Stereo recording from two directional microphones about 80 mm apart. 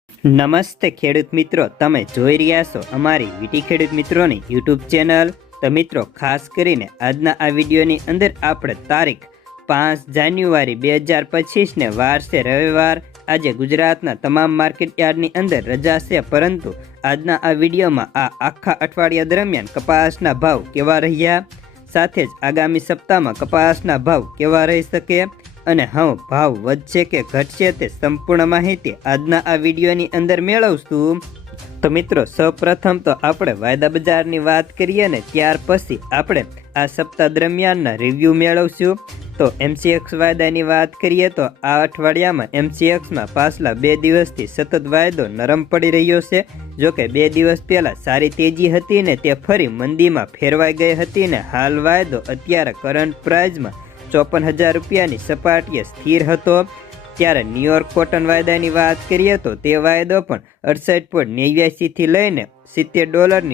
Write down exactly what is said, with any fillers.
નમસ્તે ખેડૂત મિત્રો, તમે જોઈ રહ્યા છો અમારી વીટી ખેડૂત મિત્રોની યુટ્યુબ ચેનલ। તો મિત્રો, ખાસ કરીને આજના આ વિડીયોની અંદર આપણે તારીખ પાંચ જાન્યુઆરી બે હજાર પચીસને વાર છે રવિવાર। આજે ગુજરાતના તમામ માર્કેટ યાર્ડની અંદર રજા છે, પરંતુ આજના આ વિડીયોમાં આ આખા અઠવાડિયા દરમિયાન કપાસના ભાવ કેવા રહ્યા, સાથે જ આગામી સપ્તાહમાં કપાસના ભાવ કેવા રહી શકે અને હવે ભાવ વધશે કે ઘટશે તે સંપૂર્ણ માહિતી આજના આ વિડીયોની અંદર મેળવશું। તો મિત્રો, સૌપ્રથમ તો આપણે વાયદા બજારની વાત કરીએ ને ત્યાર પછી આપણે આ સપ્તાહ દરમિયાનના રિવ્યૂ મેળવશું। તો એમસીએક્સ વાયદાની વાત કરીએ તો આ અઠવાડિયામાં એમસીએક્સમાં પાછલા બે દિવસથી સતત વાયદો નરમ પડી રહ્યો છે। જોકે બે દિવસ પહેલાં સારી તેજી હતી ને તે ફરી મંદીમાં ફેરવાઈ ગઈ હતી ને હાલ વાયદો અત્યારે કરંટ પ્રાઇઝમાં ચોપન હજાર રૂપિયાની સપાટીએ સ્થિર હતો। ત્યારે ન્યુયોર્ક કોટન વાયદાની વાત કરીએ તો તે વાયદો પણ અડસઠ પોઈન્ટ નેવ્યાસીથી લઈને સિત્તેર ડોલરની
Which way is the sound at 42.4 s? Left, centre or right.
Right.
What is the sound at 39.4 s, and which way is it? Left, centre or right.
Speech, right.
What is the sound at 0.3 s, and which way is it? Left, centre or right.
Speech, right.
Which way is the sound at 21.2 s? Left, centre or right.
Right.